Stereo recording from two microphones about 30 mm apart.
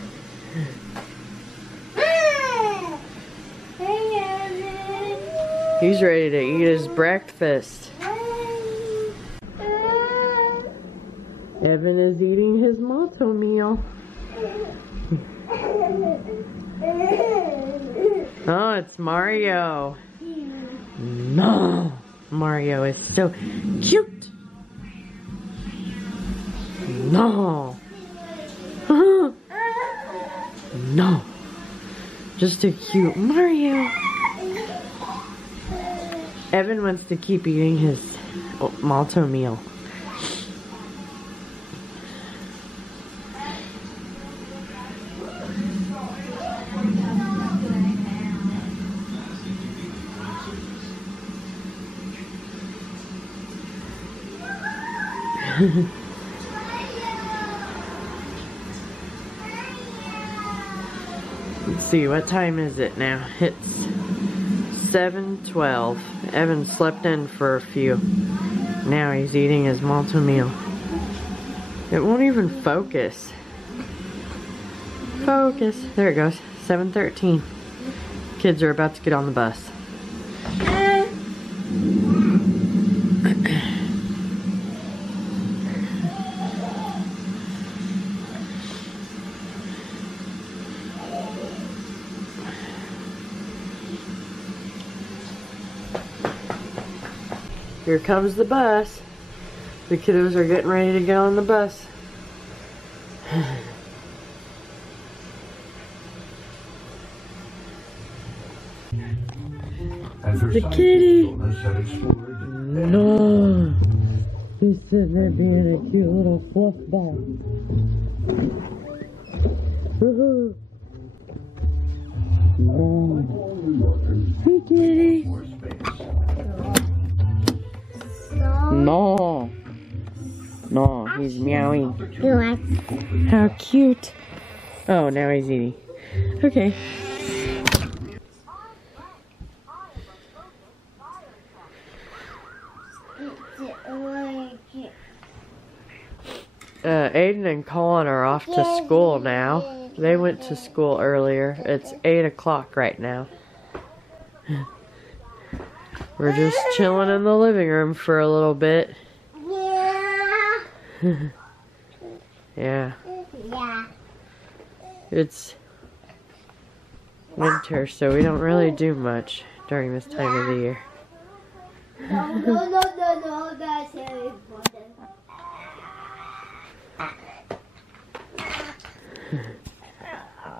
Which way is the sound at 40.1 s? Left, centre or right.
Left.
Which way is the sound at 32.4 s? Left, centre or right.
Left.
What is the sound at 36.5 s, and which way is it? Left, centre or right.
Speech, left.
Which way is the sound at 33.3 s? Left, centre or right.
Left.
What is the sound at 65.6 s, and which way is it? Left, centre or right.
Speech, left.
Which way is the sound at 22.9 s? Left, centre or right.
Left.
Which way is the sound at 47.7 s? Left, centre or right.
Centre.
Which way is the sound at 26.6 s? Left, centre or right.
Centre.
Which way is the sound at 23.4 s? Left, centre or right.
Left.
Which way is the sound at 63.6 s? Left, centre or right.
Left.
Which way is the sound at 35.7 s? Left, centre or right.
Centre.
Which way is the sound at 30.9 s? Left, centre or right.
Left.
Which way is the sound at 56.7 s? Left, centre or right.
Centre.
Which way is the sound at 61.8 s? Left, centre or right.
Left.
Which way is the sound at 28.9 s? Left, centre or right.
Left.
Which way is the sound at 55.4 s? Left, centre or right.
Left.